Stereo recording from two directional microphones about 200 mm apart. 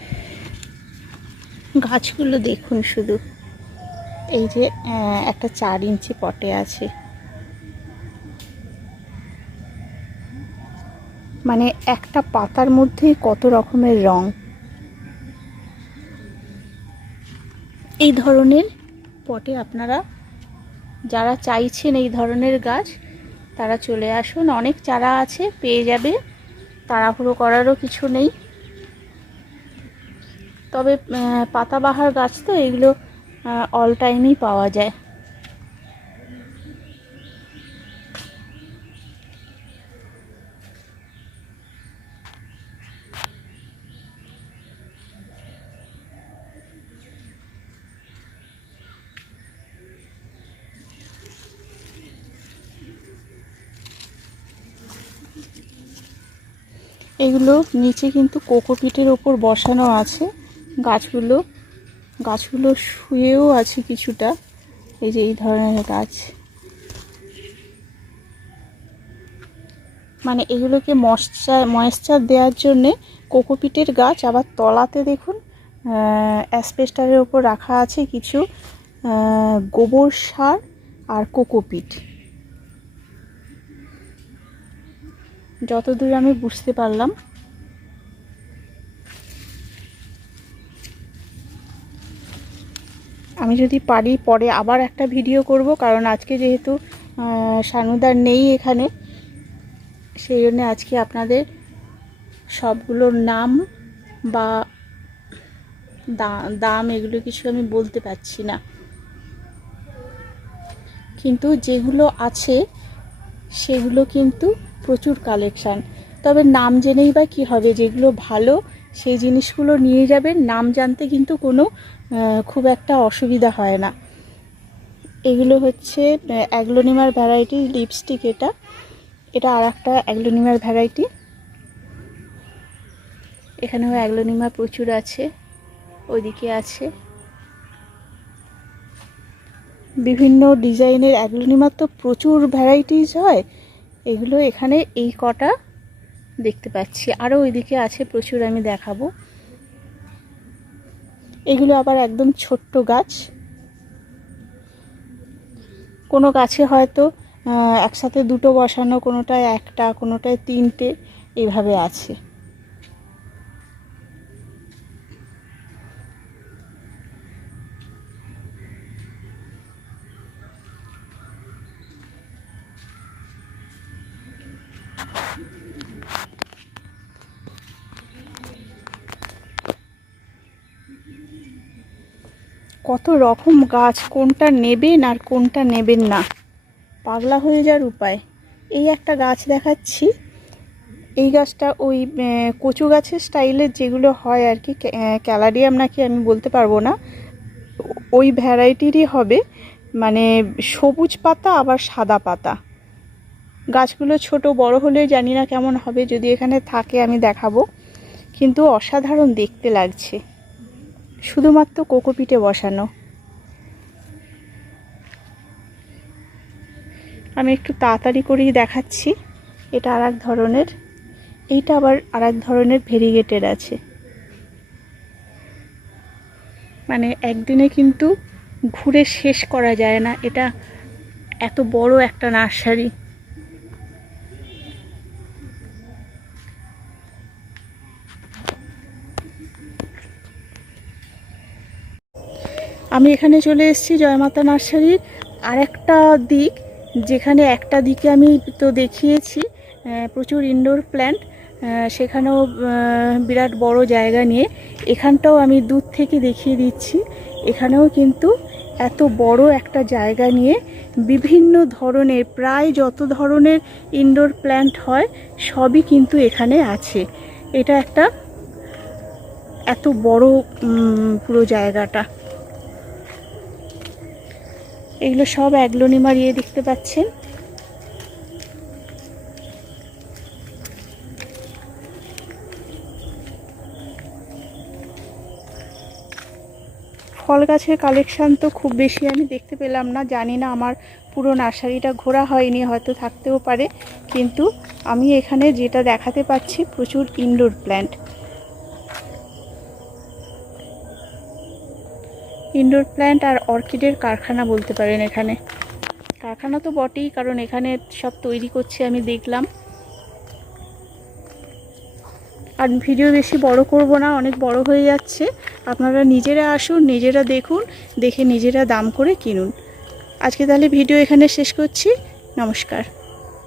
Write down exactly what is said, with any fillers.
গাছগুলো দেখুন শুধু, এই যে একটা চার ইঞ্চি পটে আছে, মানে একটা পাতার মধ্যে কত রকমের রং। এই ধরনের পটে আপনারা যারা চাইছেন এই ধরনের গাছ তারা চলে আসুন, অনেক চারা আছে, পেয়ে যাবে, তাড়াহুড়ো করারও কিছু নেই। তবে পাতাবাহার গাছ তো এগুলো অল টাইমই পাওয়া যায়। এগুলো নিচে কিন্তু কোকোপিটের ওপর বসানো আছে গাছগুলো, গাছগুলো শুয়েও আছে কিছুটা। এই যে এই ধরনের গাছ, মানে এগুলোকে ময়েশ্চার ময়েশ্চার দেওয়ার জন্যে কোকোপিটের গাছ। আবার তলাতে দেখুন অ্যাসবেস্টারের ওপর রাখা আছে কিছু গোবর সার আর কোকোপিট। যতদূর আমি বুঝতে পারলাম। আমি যদি পারি পরে আবার একটা ভিডিও করব, কারণ আজকে যেহেতু সানুদার নেই এখানে, সেই জন্য আজকে আপনাদের সবগুলোর নাম বা দাম এগুলো কিছু আমি বলতে পারছি না, কিন্তু যেগুলো আছে সেগুলো কিন্তু প্রচুর কালেকশান। তবে নাম জেনেই বা কী হবে, যেগুলো ভালো সেই জিনিসগুলো নিয়ে যাবেন, নাম জানতে কিন্তু কোনো খুব একটা অসুবিধা হয় না। এগুলো হচ্ছে অ্যাগ্লোনিমার ভ্যারাইটি লিপস্টিক, এটা এটা আর একটা অ্যাগ্লোনিমার ভ্যারাইটি। এখানেও অ্যাগ্লোনিমা প্রচুর আছে, ওইদিকে আছে বিভিন্ন ডিজাইনের অ্যাগ্লোনিমার, তো প্রচুর ভ্যারাইটিস হয়। এগুলো এখানে এই কটা দেখতে পাচ্ছি, আরও ওইদিকে আছে প্রচুর, আমি দেখাবো। এগুলো আবার একদম ছোট্ট গাছ, কোনো গাছে হয়তো একসাথে দুটো বসানো, কোনোটায় একটা, কোনোটায় তিনটে, এইভাবে আছে। কত রকম গাছ, কোনটা নেবেন আর কোনটা নেবেন না, পাগলা হয়ে যাওয়ার উপায়। এই একটা গাছ দেখাচ্ছি, এই গাছটা ওই কচু গাছের স্টাইলের যেগুলো হয় আর কি, ক্যালারিয়াম নাকি আমি বলতে পারবো না, ওই ভ্যারাইটিরই হবে, মানে সবুজ পাতা আবার সাদা পাতা। গাছগুলো ছোট বড় হলে জানি না কেমন হবে, যদি এখানে থাকে আমি দেখাবো, কিন্তু অসাধারণ দেখতে লাগছে, শুধুমাত্র কোকোপিটে বসানো। আমি একটু তাড়াতাড়ি করেই দেখাচ্ছি। এটা আর এক ধরনের, এইটা আবার আর এক ধরনের ভেরিগেটেড আছে, মানে একদিনে কিন্তু ঘুরে শেষ করা যায় না, এটা এত বড় একটা নার্সারি। আমি এখানে চলে এসেছি জয়মাতা নার্সারির আর একটা দিক, যেখানে একটা দিকে আমি তো দেখিয়েছি প্রচুর ইনডোর প্ল্যান্ট, সেখানেও বিরাট বড় জায়গা নিয়ে, এখানটাও আমি দূর থেকে দেখিয়ে দিচ্ছি। এখানেও কিন্তু এত বড় একটা জায়গা নিয়ে বিভিন্ন ধরনের, প্রায় যত ধরনের ইনডোর প্ল্যান্ট হয় সবই কিন্তু এখানে আছে। এটা একটা এত বড় পুরো জায়গাটা, এগুলো সব অ্যাগ্লোনিমা ইয়ে দেখতে পাচ্ছেন। ফল গাছের কালেকশান তো খুব বেশি আমি দেখতে পেলাম না, জানি না, আমার পুরো নার্সারিটা ঘোরা হয়নি, হয়তো থাকতেও পারে, কিন্তু আমি এখানে যেটা দেখাতে পাচ্ছি প্রচুর ইনডোর প্ল্যান্ট। ইনডোর প্ল্যান্ট আর অর্কিডের কারখানা বলতে পারেন এখানে, কারখানা তো বটেই, কারণ এখানে সব তৈরি করছে আমি দেখলাম। আর ভিডিও বেশি বড় করব না, অনেক বড় হয়ে যাচ্ছে, আপনারা নিজেরা আসুন, নিজেরা দেখুন, দেখে নিজেরা দাম করে কিনুন। আজকে তাহলে ভিডিও এখানে শেষ করছি, নমস্কার।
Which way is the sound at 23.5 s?
10° left (ahead or behind).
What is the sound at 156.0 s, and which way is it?
A woman's voice, centre (ahead or behind).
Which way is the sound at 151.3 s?
20° left (ahead or behind).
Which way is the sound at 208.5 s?
5° left (ahead or behind).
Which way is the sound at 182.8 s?
15° left (ahead or behind).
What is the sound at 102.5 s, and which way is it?
A woman's voice, 20° left (ahead or behind).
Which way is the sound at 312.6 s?
Centre (ahead or behind).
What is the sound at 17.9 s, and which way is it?
Speech, 25° left (ahead or behind).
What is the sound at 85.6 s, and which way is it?
Speech, 10° left (ahead or behind).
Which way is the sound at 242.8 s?
5° left (ahead or behind).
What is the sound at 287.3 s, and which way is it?
Speech, centre (ahead or behind).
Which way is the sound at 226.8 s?
Centre (ahead or behind).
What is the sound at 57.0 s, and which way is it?
Speech, 20° left (ahead or behind).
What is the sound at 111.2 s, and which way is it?
A woman's voice, 20° left (ahead or behind).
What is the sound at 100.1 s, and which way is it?
A woman's voice, 15° left (ahead or behind).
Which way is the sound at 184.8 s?
Centre (ahead or behind).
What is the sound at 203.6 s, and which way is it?
Speech, 10° left (ahead or behind).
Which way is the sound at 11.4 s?
5° left (ahead or behind).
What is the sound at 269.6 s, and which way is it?
Speech, centre (ahead or behind).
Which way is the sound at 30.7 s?
5° left (ahead or behind).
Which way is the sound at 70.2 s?
10° left (ahead or behind).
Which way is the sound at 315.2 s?
5° left (ahead or behind).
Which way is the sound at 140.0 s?
15° left (ahead or behind).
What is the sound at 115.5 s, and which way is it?
A woman's voice, 25° left (ahead or behind).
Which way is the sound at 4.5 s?
15° left (ahead or behind).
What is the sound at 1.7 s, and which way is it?
Speech, 25° left (ahead or behind).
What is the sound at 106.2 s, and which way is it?
A woman's voice, 15° left (ahead or behind).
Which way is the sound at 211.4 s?
10° left (ahead or behind).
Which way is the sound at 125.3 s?
25° left (ahead or behind).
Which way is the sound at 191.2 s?
10° left (ahead or behind).